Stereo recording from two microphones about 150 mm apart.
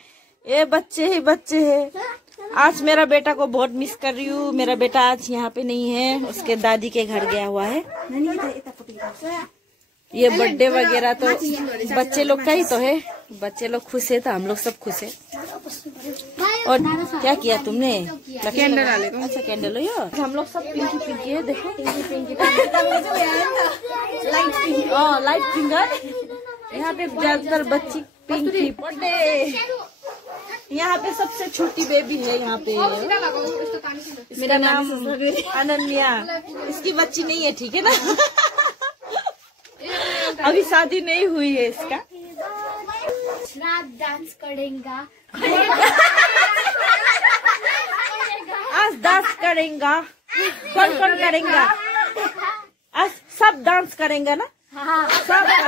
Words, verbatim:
ये बच्चे ही बच्चे है। आज मेरा बेटा को बहुत मिस कर रही हूँ। मेरा बेटा आज यहाँ पे नहीं है, उसके दादी के घर गया हुआ है। ये बर्थडे वगैरह तो बच्चे लोग का ही तो है, बच्चे लोग खुश है तो हम लोग सब खुश है। और क्या किया तुमने? कैंडल डाले। अच्छा कैंडल हो यो। हम लोग सब पिंकी पिंकी है, देखो पिंकी पिंकी लाइट फिंगर। यहाँ पे ज्यादातर बच्ची पिंकी बर्थडे। यहाँ पे सबसे छोटी बेबी है यहाँ पे, मेरा नाम अनन्या। इसकी बच्ची नहीं है, ठीक है ना? अभी शादी नहीं हुई है इसका। रात डांस करेगा, आज डांस करेगा। कौन कौन करेगा? आज सब डांस करेंगे ना? हाँ सब।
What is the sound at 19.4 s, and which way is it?
A woman's voice, 15° left (ahead or behind).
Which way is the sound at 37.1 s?
30° right (ahead or behind).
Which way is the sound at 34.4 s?
45° left (ahead or behind).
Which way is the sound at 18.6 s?
90° right.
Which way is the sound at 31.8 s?
25° right (ahead or behind).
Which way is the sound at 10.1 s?
Centre (ahead or behind).